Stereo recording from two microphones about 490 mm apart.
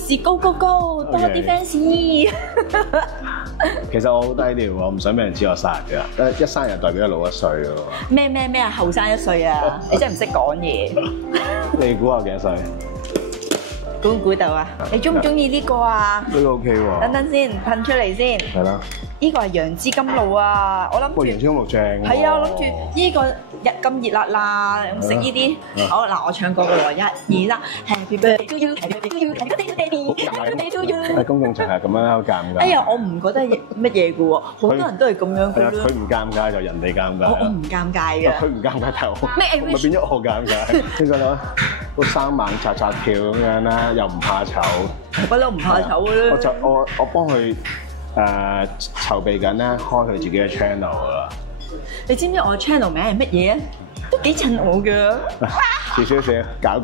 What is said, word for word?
是 go go go， 多啲 fans。其實我好低調，我唔想俾人知我生日嘅，但係一生日代表老一歲嘅喎。咩咩咩啊，後生一歲啊！你真係唔識講嘢。你估我幾多歲？估唔估到啊？你中唔中意呢個啊？呢個 OK 喎。等等先，噴出嚟先。係啦。呢個係楊枝甘露啊！我諗。哇！楊枝甘露正。係啊，我諗住呢個日咁熱辣辣，食呢啲。好嗱，我唱歌嘅喎，一、二、三 ，Happy birthday to you，Happy birthday to you，Happy birthday to you。喺公眾場合咁樣好尷尬。哎呀，我唔覺得乜嘢嘅喎，好多人都係咁樣嘅。佢唔尷尬就人哋尷尬。我我唔尷尬嘅。佢唔尷尬，但係我咪變咗我尷尬。呢個咧都生猛扎扎跳咁樣啦，又唔怕醜。不嬲唔怕醜嘅咧。我就我我幫佢。誒籌備緊咧，開佢自己嘅 channel 啦。你知唔知我 channel 名係乜嘢啊？都幾襯我㗎。少少少搞。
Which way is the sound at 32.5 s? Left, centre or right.
Centre.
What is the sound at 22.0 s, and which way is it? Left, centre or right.
Speech, right.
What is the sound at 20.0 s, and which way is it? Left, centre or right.
Speech, right.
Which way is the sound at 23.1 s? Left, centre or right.
Right.